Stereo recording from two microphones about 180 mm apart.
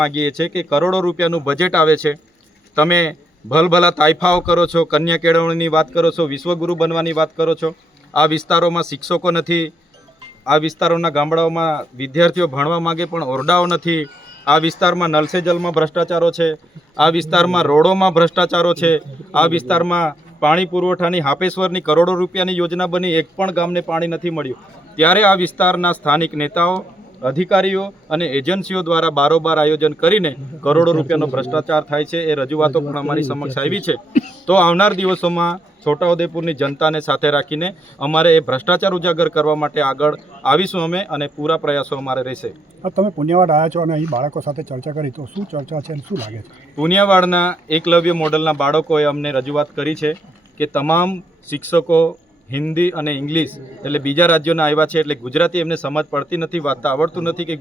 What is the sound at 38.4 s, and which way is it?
Speech, 10° left (ahead or behind).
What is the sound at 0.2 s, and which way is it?
A man's voice, 5° left (ahead or behind).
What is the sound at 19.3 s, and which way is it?
Speech, 5° left (ahead or behind).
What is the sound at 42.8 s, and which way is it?
Speech, 40° right (ahead or behind).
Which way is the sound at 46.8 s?
5° left (ahead or behind).